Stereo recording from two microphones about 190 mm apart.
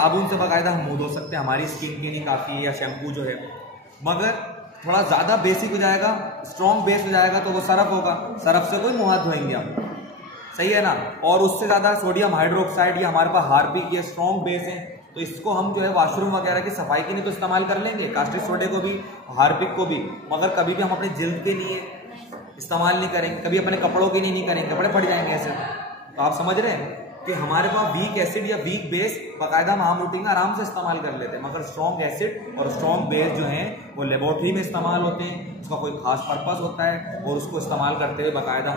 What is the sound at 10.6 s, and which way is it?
A man's voice, 15° left (ahead or behind).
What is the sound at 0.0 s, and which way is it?
A man's voice, 15° left (ahead or behind).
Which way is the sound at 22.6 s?
15° left (ahead or behind).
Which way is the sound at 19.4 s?
20° left (ahead or behind).